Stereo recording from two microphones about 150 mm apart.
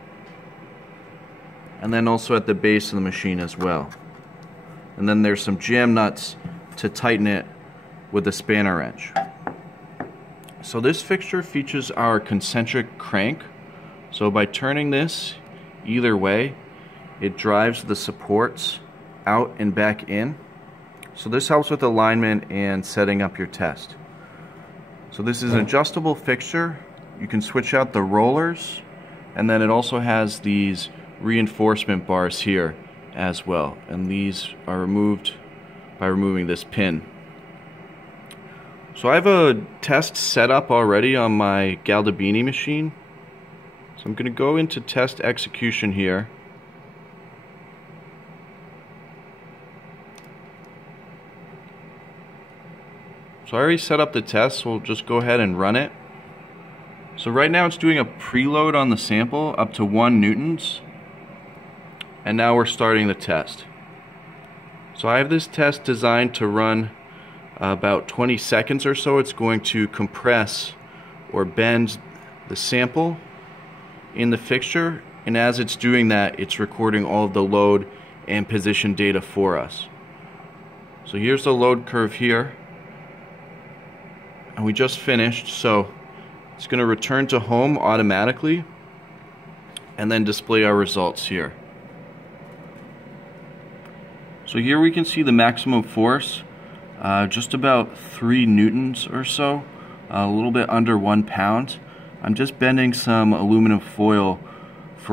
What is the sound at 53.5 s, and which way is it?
Speech, 5° left (ahead or behind).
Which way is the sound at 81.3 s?
10° left (ahead or behind).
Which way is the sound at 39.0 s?
10° right (ahead or behind).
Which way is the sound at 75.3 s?
5° left (ahead or behind).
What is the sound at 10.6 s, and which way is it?
Speech, centre (ahead or behind).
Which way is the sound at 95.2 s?
10° left (ahead or behind).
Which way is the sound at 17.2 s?
15° right (ahead or behind).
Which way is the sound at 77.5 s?
15° right (ahead or behind).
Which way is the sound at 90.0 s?
5° left (ahead or behind).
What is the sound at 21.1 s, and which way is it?
Speech, 25° right (ahead or behind).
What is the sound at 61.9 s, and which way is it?
Speech, 5° right (ahead or behind).